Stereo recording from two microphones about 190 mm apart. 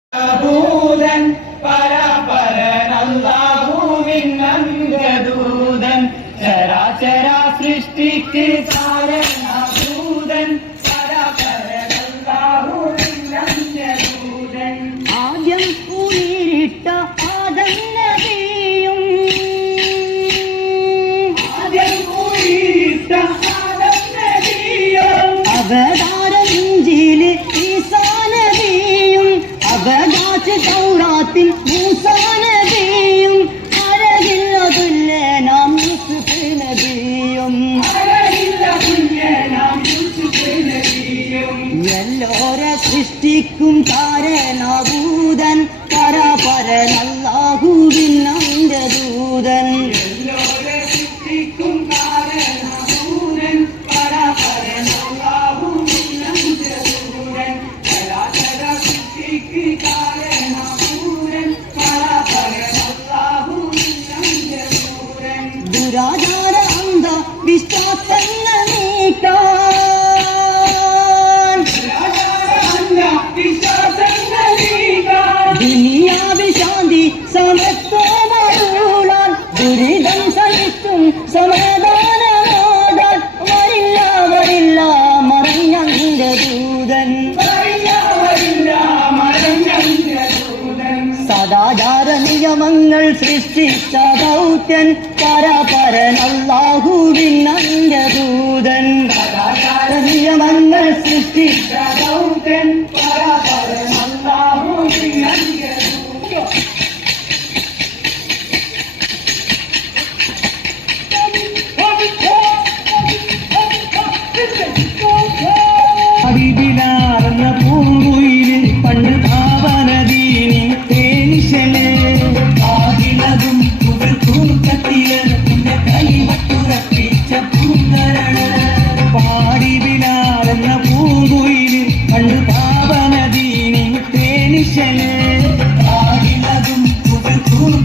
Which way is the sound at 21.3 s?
45° right (ahead or behind).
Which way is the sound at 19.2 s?
60° right (ahead or behind).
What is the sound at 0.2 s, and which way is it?
Speech, 40° right (ahead or behind).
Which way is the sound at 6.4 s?
50° right (ahead or behind).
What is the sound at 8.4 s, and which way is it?
Music, 60° right (ahead or behind).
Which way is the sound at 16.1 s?
50° right (ahead or behind).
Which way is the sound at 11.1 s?
60° right (ahead or behind).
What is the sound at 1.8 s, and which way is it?
Chant, 40° right (ahead or behind).